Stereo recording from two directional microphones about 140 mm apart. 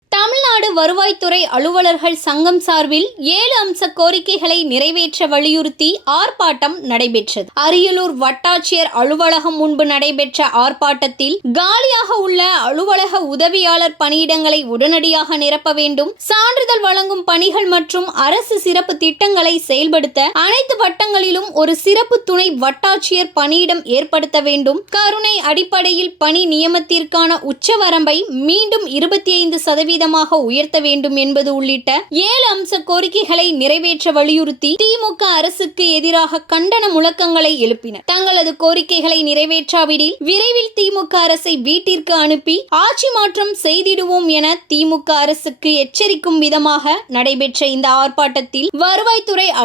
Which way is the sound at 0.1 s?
35° right (ahead or behind).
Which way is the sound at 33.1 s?
40° right (ahead or behind).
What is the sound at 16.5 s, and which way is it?
Speech, 30° right (ahead or behind).